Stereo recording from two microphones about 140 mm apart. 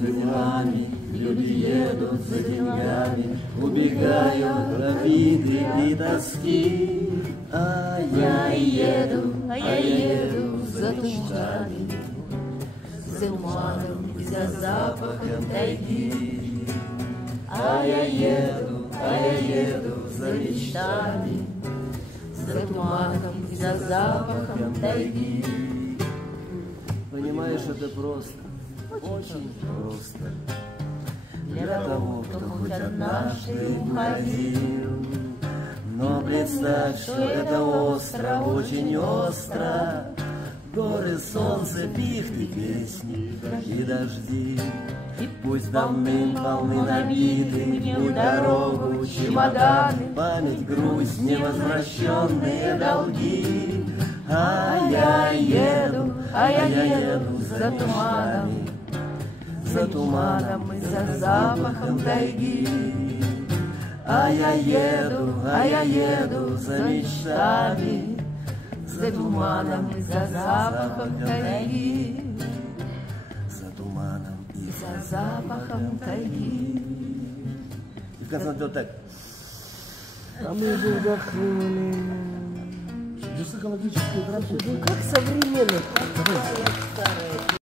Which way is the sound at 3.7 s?
40° right (ahead or behind).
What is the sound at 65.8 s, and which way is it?
Chant, 20° left (ahead or behind).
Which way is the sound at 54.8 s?
15° left (ahead or behind).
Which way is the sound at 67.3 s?
15° left (ahead or behind).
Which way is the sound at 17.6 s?
10° left (ahead or behind).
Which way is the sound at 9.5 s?
5° left (ahead or behind).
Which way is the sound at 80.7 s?
25° right (ahead or behind).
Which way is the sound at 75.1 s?
15° left (ahead or behind).